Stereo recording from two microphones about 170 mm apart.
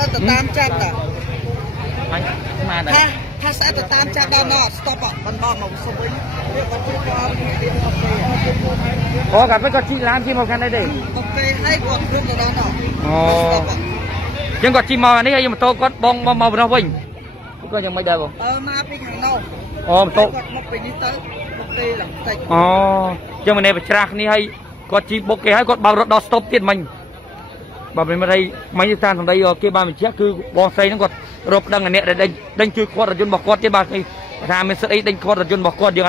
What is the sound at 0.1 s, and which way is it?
A man's voice, 65° right (ahead or behind).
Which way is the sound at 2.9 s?
55° right (ahead or behind).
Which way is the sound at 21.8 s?
65° right (ahead or behind).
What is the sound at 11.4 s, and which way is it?
Speech, 70° right (ahead or behind).